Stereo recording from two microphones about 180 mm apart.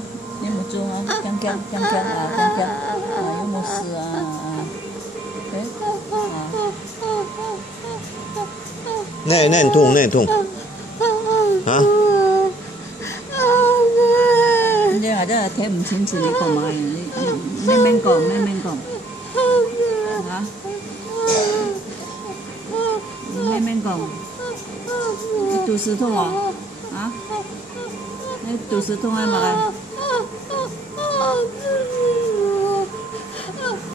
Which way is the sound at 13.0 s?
15° left (ahead or behind).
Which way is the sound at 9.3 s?
40° left (ahead or behind).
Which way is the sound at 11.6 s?
45° left (ahead or behind).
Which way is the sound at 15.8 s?
15° left (ahead or behind).